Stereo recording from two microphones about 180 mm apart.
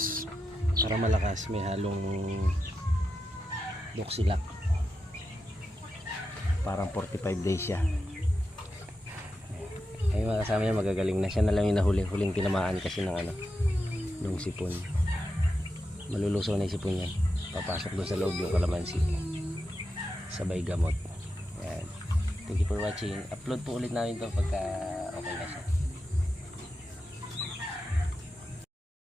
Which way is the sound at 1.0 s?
45° right (ahead or behind).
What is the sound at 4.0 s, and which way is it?
Speech, 35° right (ahead or behind).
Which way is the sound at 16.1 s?
Centre (ahead or behind).